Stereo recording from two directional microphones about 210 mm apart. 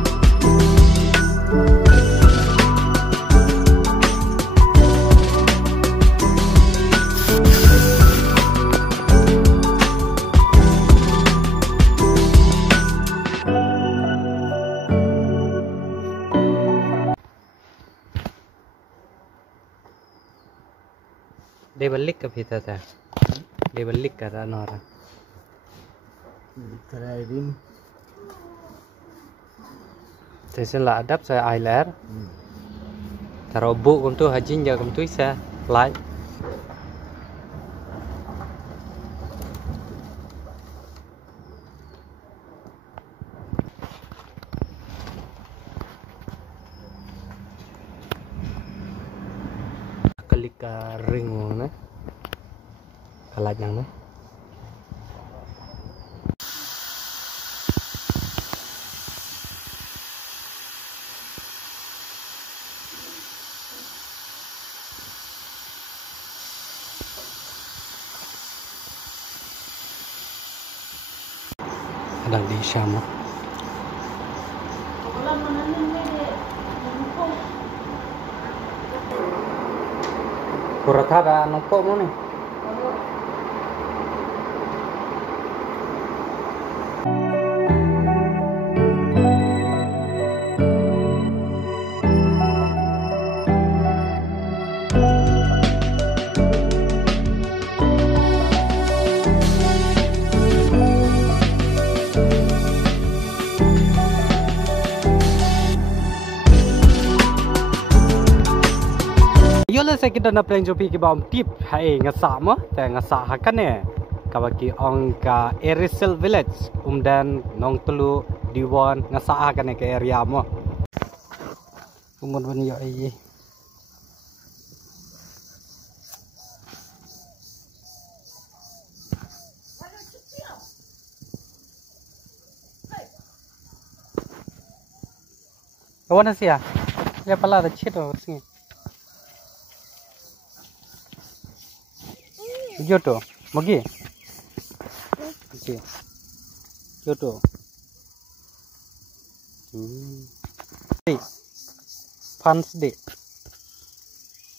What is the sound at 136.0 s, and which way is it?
Speech, 10° left (ahead or behind).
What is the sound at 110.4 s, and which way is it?
Speech, centre (ahead or behind).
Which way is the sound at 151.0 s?
Centre (ahead or behind).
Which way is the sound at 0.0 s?
Centre (ahead or behind).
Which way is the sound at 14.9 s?
Centre (ahead or behind).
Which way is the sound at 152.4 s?
Centre (ahead or behind).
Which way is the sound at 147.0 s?
Centre (ahead or behind).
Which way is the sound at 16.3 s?
Centre (ahead or behind).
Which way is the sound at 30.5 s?
10° right (ahead or behind).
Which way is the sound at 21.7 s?
Centre (ahead or behind).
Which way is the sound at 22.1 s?
Centre (ahead or behind).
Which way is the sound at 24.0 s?
10° right (ahead or behind).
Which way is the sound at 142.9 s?
5° left (ahead or behind).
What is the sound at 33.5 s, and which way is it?
Speech, centre (ahead or behind).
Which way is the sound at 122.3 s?
15° left (ahead or behind).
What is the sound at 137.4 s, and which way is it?
Speech, 5° left (ahead or behind).